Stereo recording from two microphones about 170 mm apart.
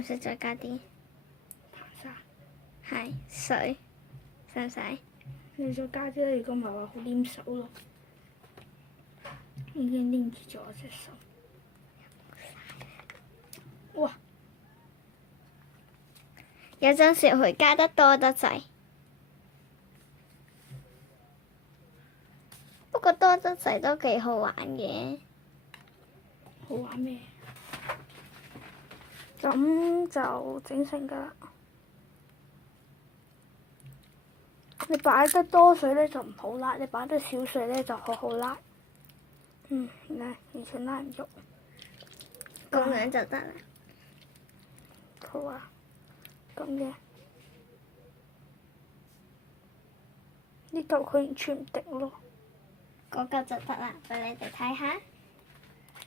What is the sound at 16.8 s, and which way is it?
A woman's voice, 60° left (ahead or behind).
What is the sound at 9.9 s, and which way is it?
Speech, 45° left (ahead or behind).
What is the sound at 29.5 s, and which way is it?
A woman's voice, 20° left (ahead or behind).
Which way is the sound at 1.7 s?
45° left (ahead or behind).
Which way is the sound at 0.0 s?
50° left (ahead or behind).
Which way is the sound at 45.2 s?
10° left (ahead or behind).